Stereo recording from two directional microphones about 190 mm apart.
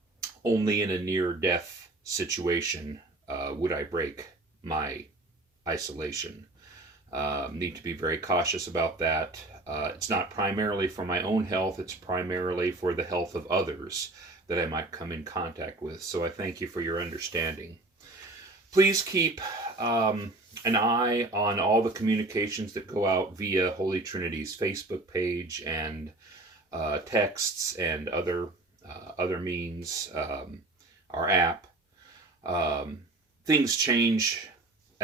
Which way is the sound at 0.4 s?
15° right (ahead or behind).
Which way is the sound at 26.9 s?
15° right (ahead or behind).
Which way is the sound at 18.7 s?
15° right (ahead or behind).